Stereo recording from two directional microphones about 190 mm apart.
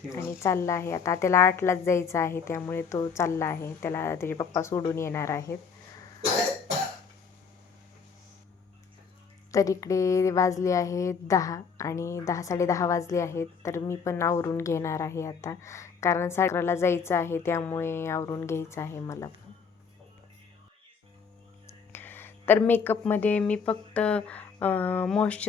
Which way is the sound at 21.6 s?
10° left (ahead or behind).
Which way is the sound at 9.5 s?
15° left (ahead or behind).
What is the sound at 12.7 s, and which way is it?
A woman's voice, 15° left (ahead or behind).